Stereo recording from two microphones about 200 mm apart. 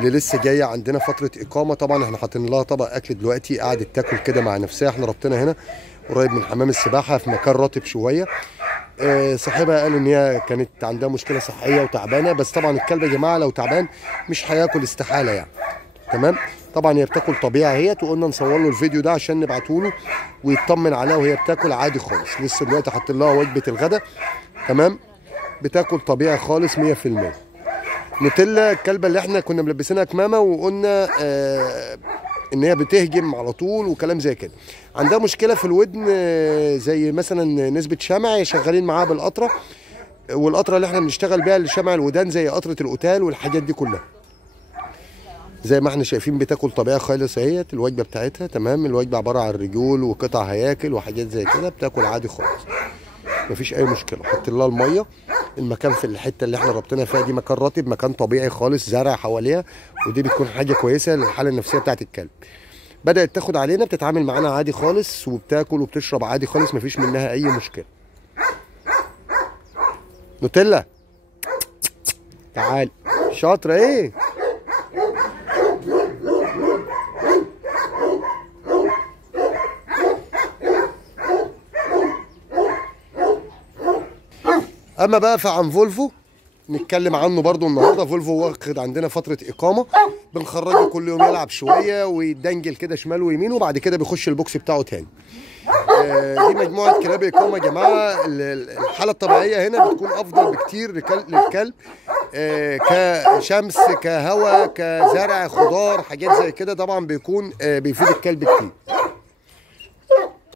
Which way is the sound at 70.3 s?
10° right (ahead or behind).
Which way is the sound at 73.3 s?
5° right (ahead or behind).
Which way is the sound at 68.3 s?
55° right (ahead or behind).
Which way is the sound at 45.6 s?
Centre (ahead or behind).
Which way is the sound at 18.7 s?
5° right (ahead or behind).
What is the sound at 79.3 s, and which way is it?
Dog, 50° right (ahead or behind).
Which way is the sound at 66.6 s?
10° right (ahead or behind).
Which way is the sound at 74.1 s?
55° right (ahead or behind).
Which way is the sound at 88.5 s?
Centre (ahead or behind).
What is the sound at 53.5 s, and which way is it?
Speech, 5° right (ahead or behind).